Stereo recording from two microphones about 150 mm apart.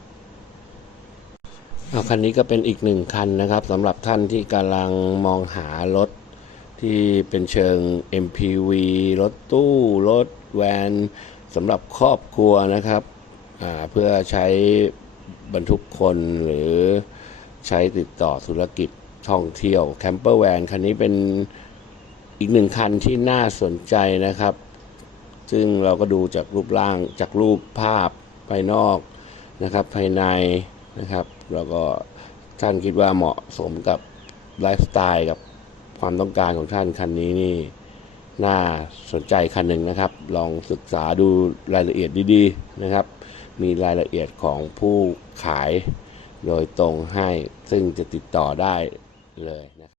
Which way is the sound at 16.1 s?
30° left (ahead or behind).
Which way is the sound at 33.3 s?
40° left (ahead or behind).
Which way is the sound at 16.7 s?
50° left (ahead or behind).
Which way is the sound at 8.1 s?
50° left (ahead or behind).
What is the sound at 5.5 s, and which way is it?
Speech, 50° left (ahead or behind).